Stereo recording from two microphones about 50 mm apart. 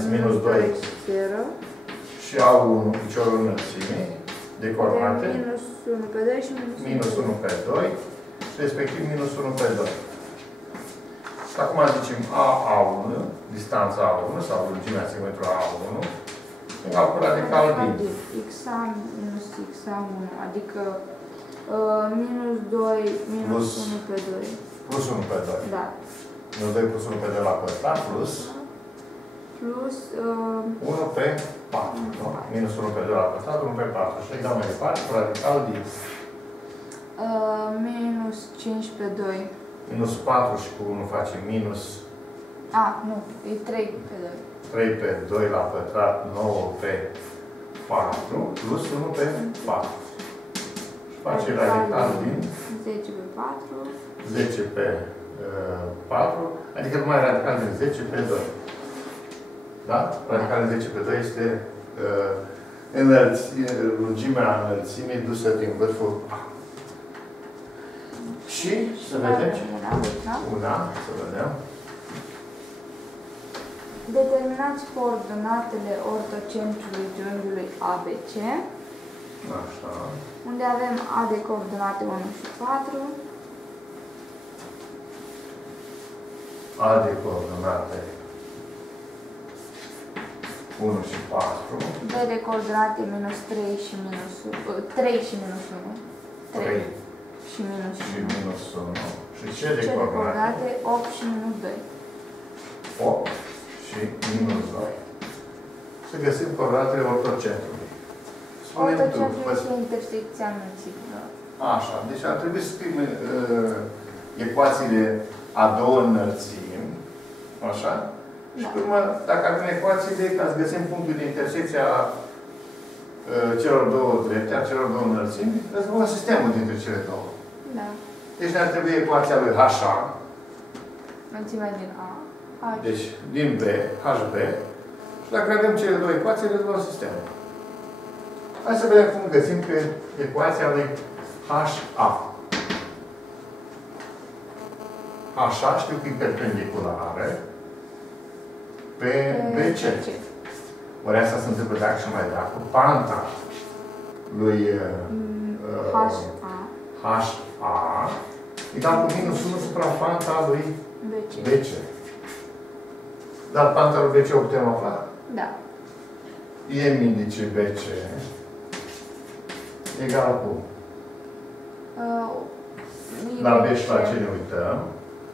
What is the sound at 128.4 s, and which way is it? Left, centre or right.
A man's voice, centre.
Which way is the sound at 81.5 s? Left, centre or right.
Centre.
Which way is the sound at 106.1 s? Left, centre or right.
Centre.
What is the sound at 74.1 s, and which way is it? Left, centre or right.
Speech, centre.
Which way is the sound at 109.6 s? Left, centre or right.
Centre.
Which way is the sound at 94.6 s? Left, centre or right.
Centre.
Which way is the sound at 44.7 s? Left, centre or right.
Centre.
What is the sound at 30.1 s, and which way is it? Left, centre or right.
A woman's voice, centre.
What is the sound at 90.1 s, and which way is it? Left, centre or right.
A woman's voice, centre.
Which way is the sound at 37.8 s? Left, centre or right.
Centre.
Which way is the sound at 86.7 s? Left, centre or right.
Centre.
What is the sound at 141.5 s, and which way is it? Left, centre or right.
Drawer open or close, centre.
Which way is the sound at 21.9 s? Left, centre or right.
Centre.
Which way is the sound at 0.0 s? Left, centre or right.
Centre.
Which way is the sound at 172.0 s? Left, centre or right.
Centre.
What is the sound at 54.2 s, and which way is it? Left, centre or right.
A man's voice, centre.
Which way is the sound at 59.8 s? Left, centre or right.
Centre.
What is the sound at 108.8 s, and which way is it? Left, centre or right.
Speech, centre.